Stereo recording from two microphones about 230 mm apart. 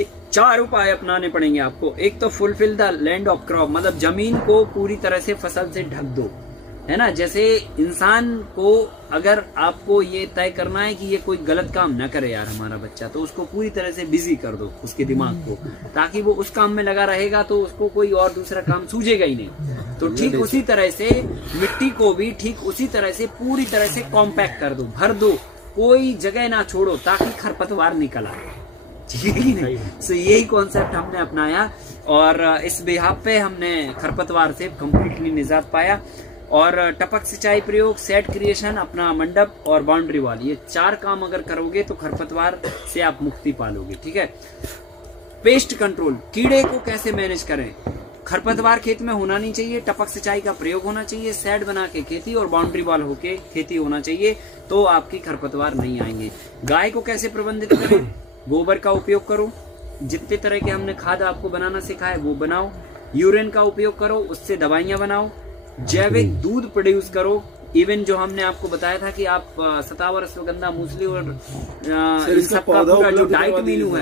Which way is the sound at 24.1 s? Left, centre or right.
Left.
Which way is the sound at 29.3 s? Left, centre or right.
Left.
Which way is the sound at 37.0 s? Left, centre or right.
Left.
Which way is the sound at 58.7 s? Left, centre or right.
Left.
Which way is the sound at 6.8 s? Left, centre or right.
Left.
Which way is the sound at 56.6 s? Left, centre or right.
Left.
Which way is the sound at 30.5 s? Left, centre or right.
Left.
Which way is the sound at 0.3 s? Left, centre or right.
Left.